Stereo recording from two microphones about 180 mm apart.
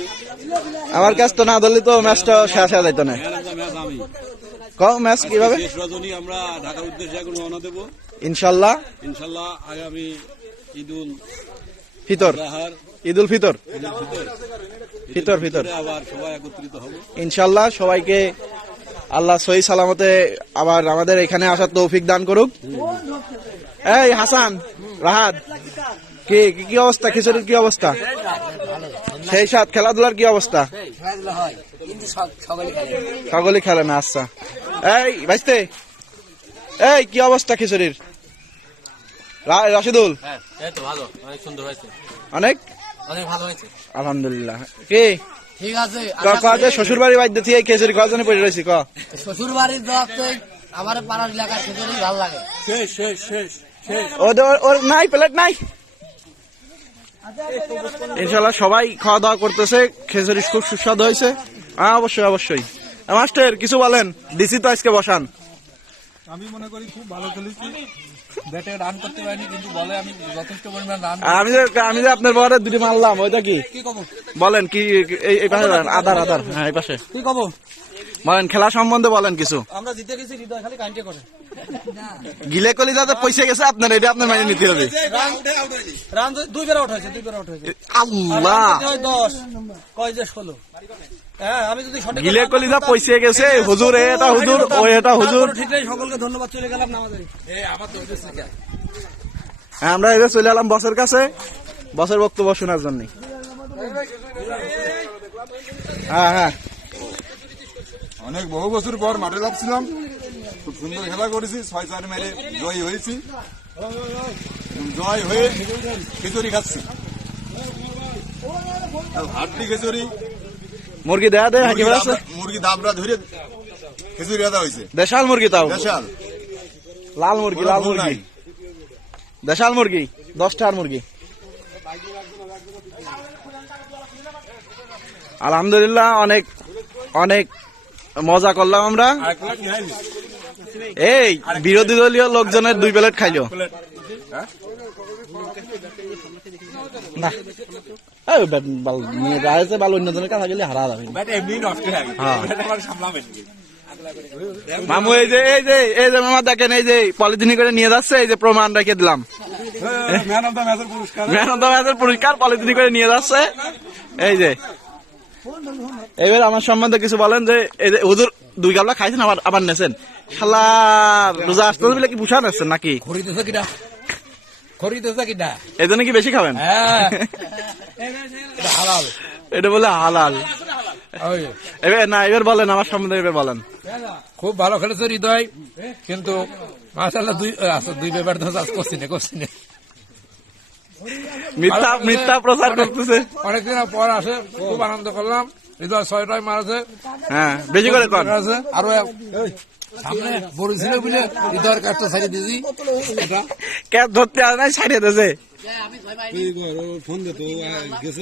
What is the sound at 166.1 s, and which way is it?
A man's voice, 30° right (ahead or behind).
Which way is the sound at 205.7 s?
55° right (ahead or behind).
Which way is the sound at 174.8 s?
10° right (ahead or behind).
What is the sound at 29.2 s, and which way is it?
Speech, 10° right (ahead or behind).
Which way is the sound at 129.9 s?
20° right (ahead or behind).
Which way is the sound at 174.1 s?
10° right (ahead or behind).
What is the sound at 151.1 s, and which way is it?
A man's voice, centre (ahead or behind).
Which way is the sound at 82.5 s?
20° right (ahead or behind).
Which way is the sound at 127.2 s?
15° right (ahead or behind).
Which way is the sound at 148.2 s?
30° right (ahead or behind).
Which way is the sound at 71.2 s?
10° right (ahead or behind).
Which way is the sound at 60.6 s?
25° right (ahead or behind).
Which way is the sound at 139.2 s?
20° right (ahead or behind).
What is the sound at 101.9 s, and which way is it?
A man's voice, centre (ahead or behind).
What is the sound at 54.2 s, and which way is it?
A man's voice, 20° right (ahead or behind).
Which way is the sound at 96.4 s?
40° right (ahead or behind).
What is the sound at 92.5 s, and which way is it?
A man's voice, 10° right (ahead or behind).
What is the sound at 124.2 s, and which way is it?
A man's voice, centre (ahead or behind).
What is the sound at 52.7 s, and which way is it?
A man's voice, 35° left (ahead or behind).